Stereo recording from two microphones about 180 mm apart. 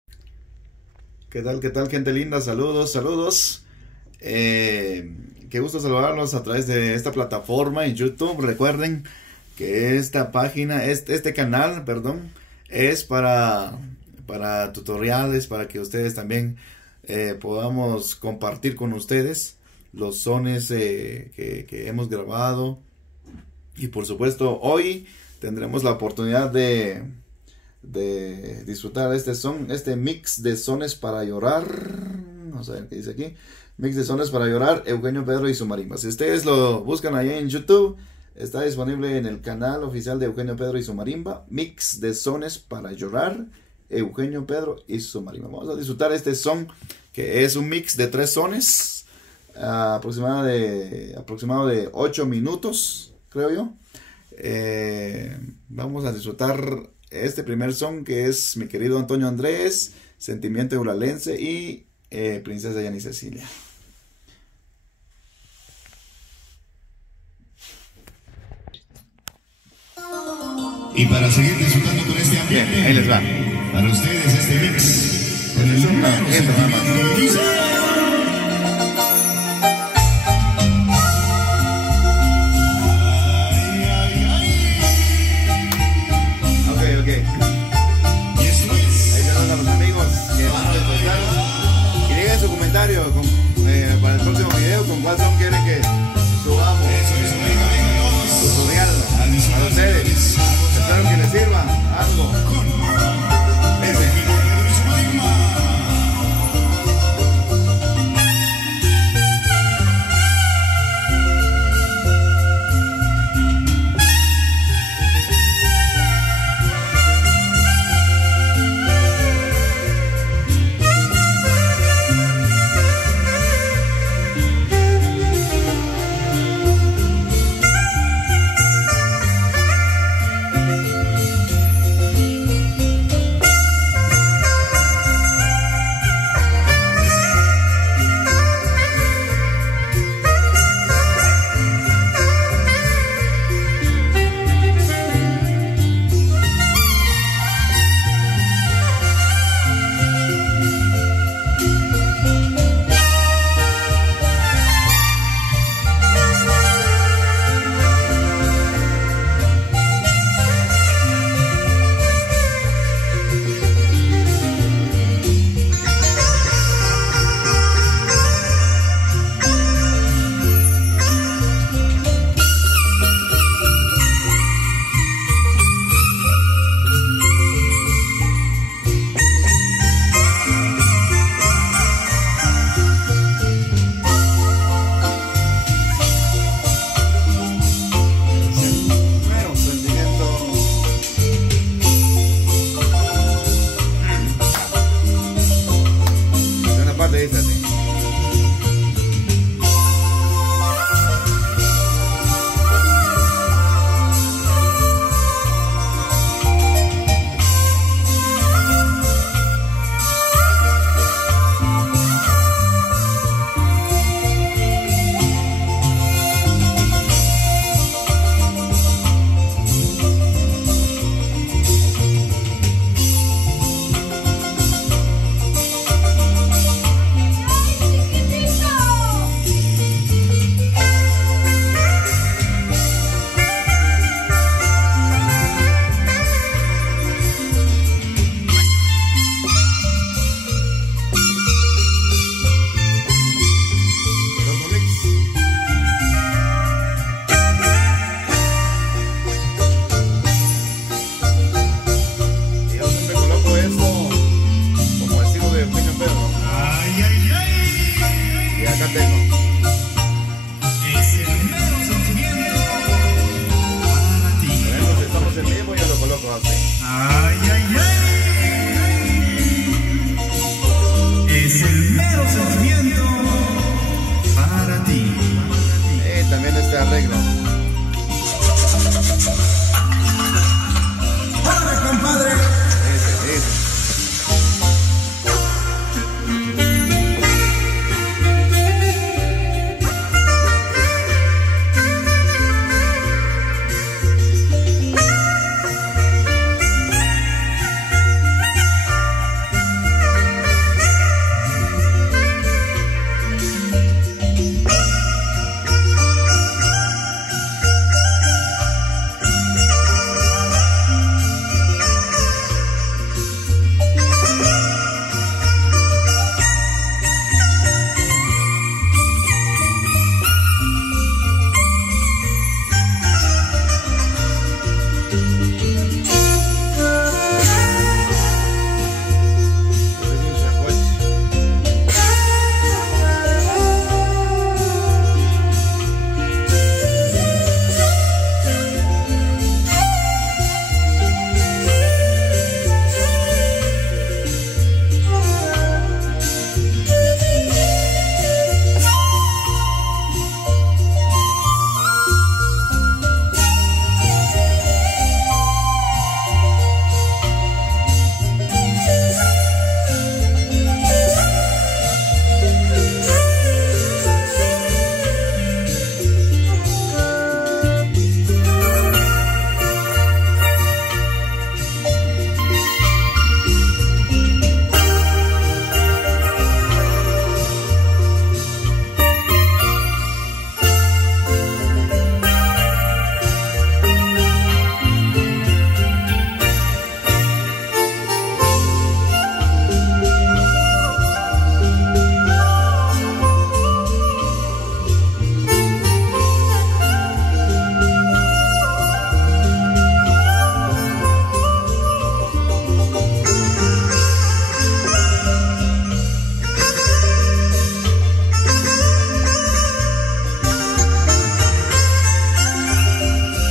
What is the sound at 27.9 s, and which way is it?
Speech, 30° right (ahead or behind).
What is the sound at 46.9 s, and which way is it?
Speech, 35° right (ahead or behind).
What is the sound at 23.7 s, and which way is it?
Speech, 45° right (ahead or behind).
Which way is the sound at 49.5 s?
25° right (ahead or behind).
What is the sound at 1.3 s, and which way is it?
Speech, 45° right (ahead or behind).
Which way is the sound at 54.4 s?
40° right (ahead or behind).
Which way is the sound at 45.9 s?
25° right (ahead or behind).